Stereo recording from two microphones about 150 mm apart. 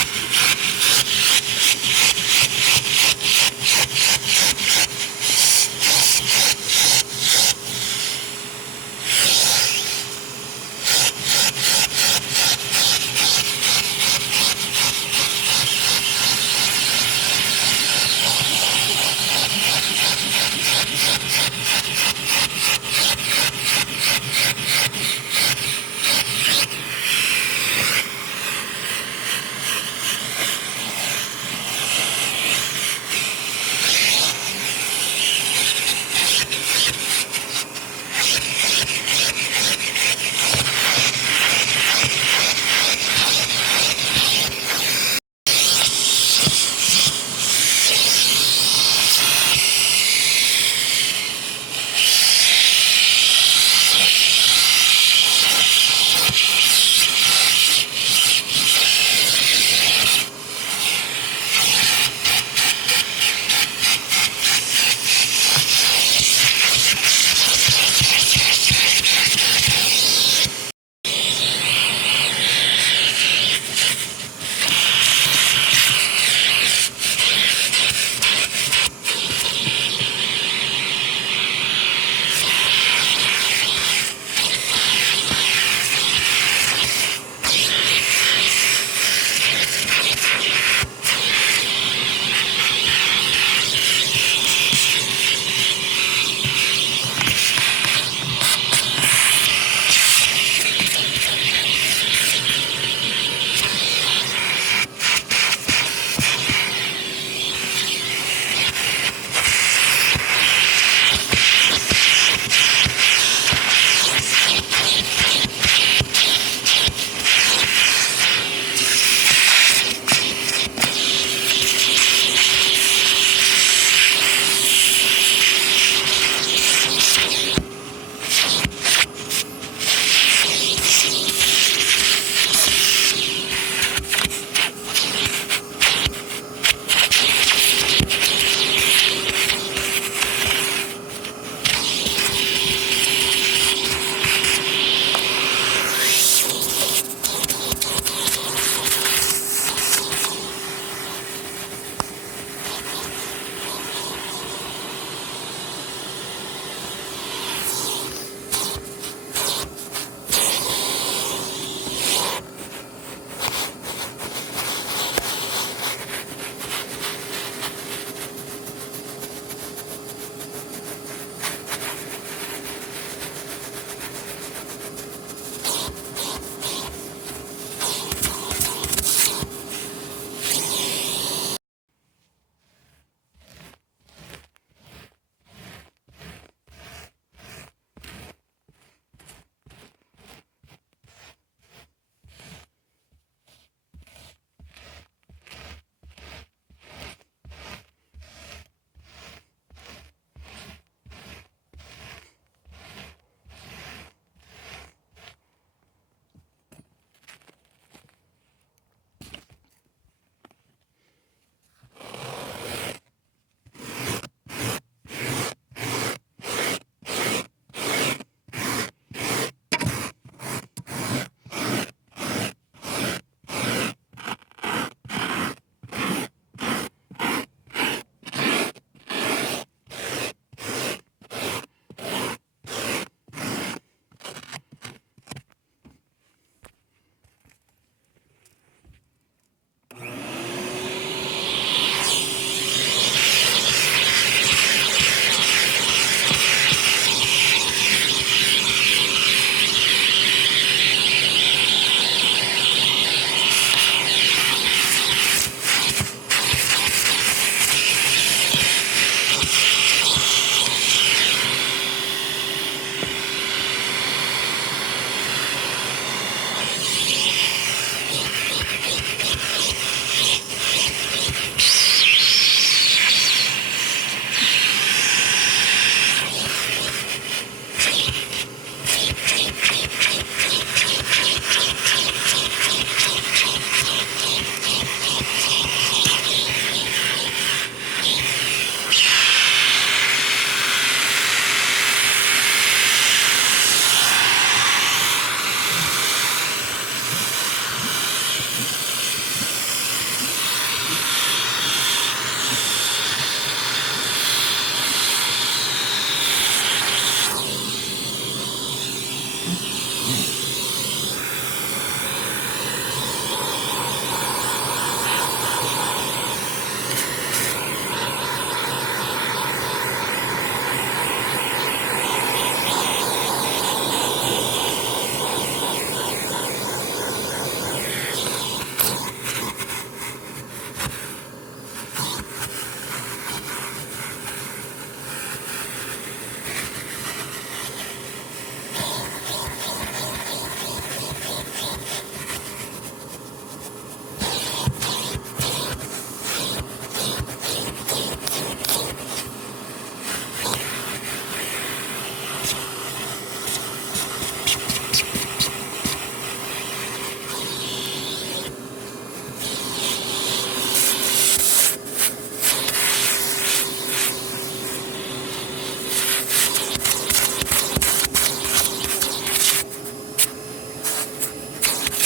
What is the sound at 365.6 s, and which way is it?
Rub, 5° left (ahead or behind).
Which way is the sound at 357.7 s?
Centre (ahead or behind).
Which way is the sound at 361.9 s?
10° right (ahead or behind).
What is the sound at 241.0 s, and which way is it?
Vehicle, 20° right (ahead or behind).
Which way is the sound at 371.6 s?
15° left (ahead or behind).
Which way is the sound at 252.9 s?
Centre (ahead or behind).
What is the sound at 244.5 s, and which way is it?
Music, 30° left (ahead or behind).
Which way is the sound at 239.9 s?
10° left (ahead or behind).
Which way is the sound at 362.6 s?
10° left (ahead or behind).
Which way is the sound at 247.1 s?
Centre (ahead or behind).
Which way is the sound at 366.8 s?
20° right (ahead or behind).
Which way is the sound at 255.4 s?
15° left (ahead or behind).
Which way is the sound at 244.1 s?
25° left (ahead or behind).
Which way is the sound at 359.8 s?
30° right (ahead or behind).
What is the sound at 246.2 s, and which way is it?
Music, 5° left (ahead or behind).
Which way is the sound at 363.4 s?
5° left (ahead or behind).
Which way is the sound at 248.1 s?
Centre (ahead or behind).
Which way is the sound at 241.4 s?
5° right (ahead or behind).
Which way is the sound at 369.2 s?
10° left (ahead or behind).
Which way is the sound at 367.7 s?
20° right (ahead or behind).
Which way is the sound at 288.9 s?
10° right (ahead or behind).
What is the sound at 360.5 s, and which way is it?
Rub, 20° right (ahead or behind).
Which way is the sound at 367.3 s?
5° right (ahead or behind).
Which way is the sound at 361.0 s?
30° right (ahead or behind).